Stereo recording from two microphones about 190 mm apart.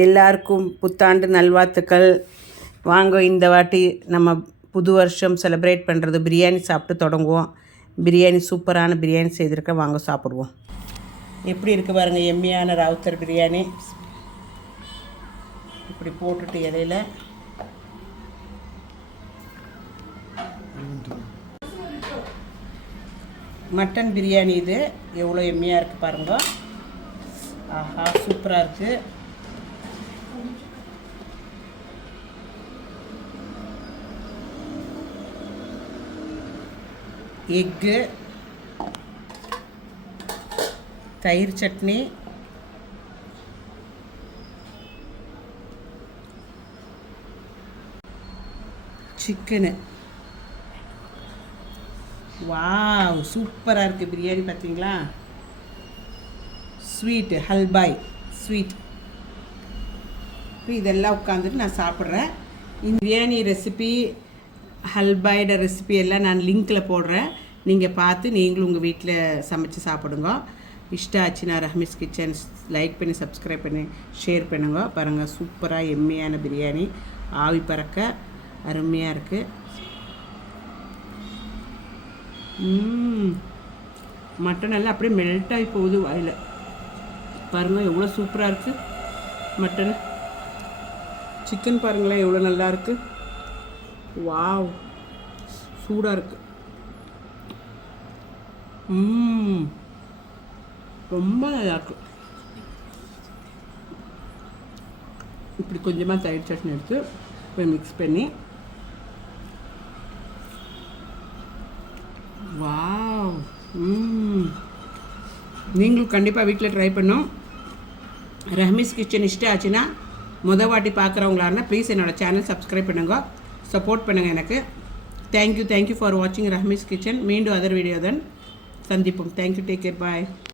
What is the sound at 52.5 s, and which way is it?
Speech, 60° right (ahead or behind).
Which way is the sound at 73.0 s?
40° right (ahead or behind).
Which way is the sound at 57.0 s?
65° right (ahead or behind).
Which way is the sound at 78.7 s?
35° right (ahead or behind).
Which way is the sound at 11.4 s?
40° right (ahead or behind).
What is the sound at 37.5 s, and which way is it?
A woman's voice, 60° right (ahead or behind).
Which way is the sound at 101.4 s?
35° right (ahead or behind).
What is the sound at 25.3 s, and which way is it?
Speech, 65° right (ahead or behind).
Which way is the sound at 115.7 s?
35° right (ahead or behind).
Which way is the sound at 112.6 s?
45° right (ahead or behind).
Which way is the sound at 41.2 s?
60° right (ahead or behind).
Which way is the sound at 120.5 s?
40° right (ahead or behind).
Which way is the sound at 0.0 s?
15° right (ahead or behind).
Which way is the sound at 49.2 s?
50° right (ahead or behind).